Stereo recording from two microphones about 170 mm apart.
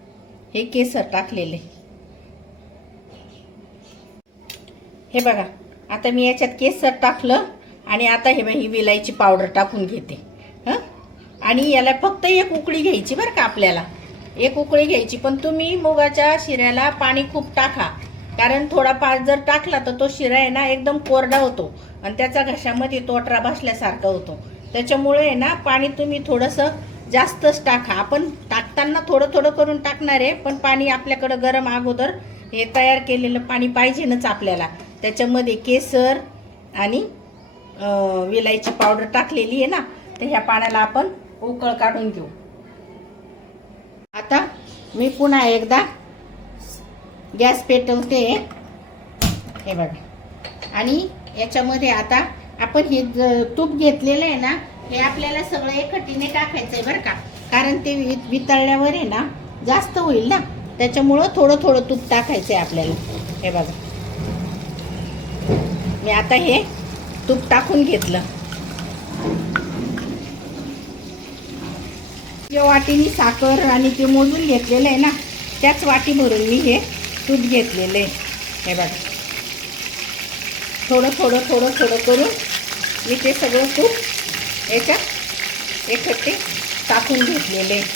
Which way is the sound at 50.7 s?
55° left (ahead or behind).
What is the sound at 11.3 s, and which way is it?
A woman's voice, 45° left (ahead or behind).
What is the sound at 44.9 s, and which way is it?
A woman's voice, 30° left (ahead or behind).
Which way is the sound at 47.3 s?
45° left (ahead or behind).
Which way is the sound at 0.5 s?
40° left (ahead or behind).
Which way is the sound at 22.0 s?
40° left (ahead or behind).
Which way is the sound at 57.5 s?
55° left (ahead or behind).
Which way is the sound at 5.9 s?
40° left (ahead or behind).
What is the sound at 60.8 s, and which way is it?
A woman's voice, 50° left (ahead or behind).